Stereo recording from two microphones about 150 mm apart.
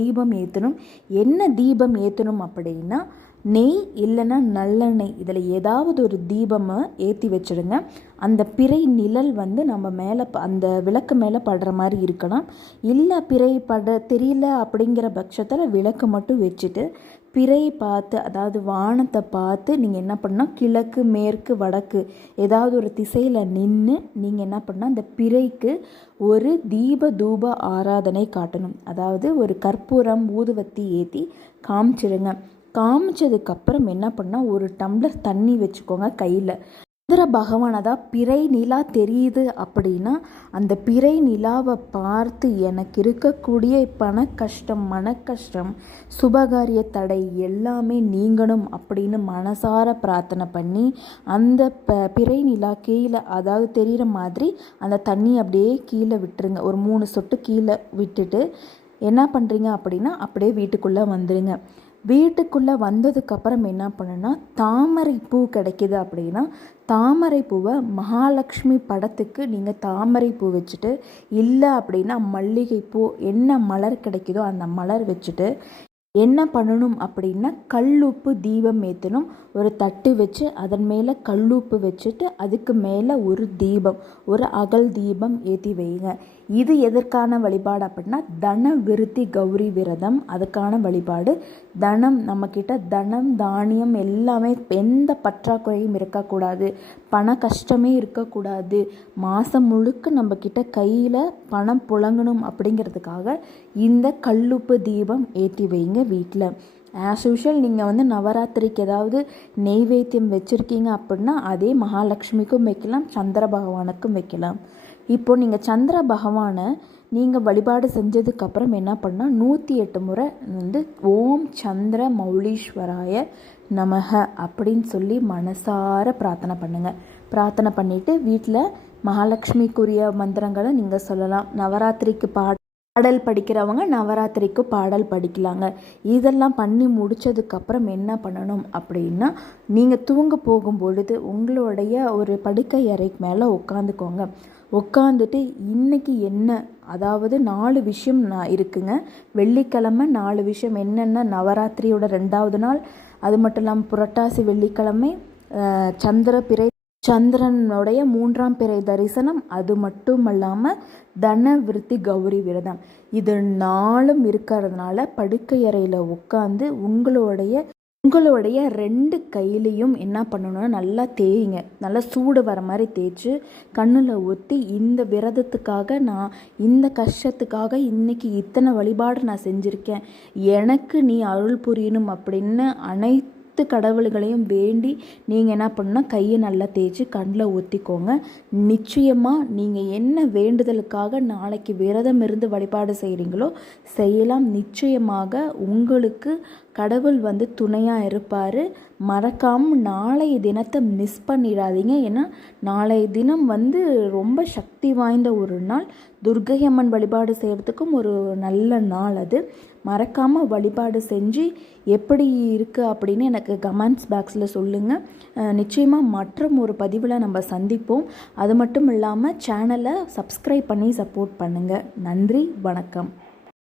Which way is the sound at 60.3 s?
20° left (ahead or behind).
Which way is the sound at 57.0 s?
30° left (ahead or behind).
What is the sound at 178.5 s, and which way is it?
A woman's voice, 15° left (ahead or behind).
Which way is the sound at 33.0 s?
30° left (ahead or behind).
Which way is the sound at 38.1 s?
10° left (ahead or behind).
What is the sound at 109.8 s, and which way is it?
A woman's voice, 30° left (ahead or behind).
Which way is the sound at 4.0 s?
20° left (ahead or behind).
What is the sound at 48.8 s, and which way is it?
A woman's voice, 15° left (ahead or behind).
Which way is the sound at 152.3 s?
5° right (ahead or behind).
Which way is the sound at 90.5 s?
15° left (ahead or behind).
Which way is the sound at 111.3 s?
10° right (ahead or behind).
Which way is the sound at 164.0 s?
20° left (ahead or behind).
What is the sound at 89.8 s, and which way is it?
A woman's voice, 25° left (ahead or behind).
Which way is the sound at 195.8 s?
10° left (ahead or behind).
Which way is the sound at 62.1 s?
25° left (ahead or behind).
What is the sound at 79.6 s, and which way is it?
A woman's voice, 30° left (ahead or behind).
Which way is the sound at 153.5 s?
15° left (ahead or behind).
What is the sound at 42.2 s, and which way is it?
A woman's voice, 20° left (ahead or behind).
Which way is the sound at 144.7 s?
35° left (ahead or behind).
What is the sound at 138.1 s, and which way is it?
Speech, 20° right (ahead or behind).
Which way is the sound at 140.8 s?
15° left (ahead or behind).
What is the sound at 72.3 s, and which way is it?
A woman's voice, 15° left (ahead or behind).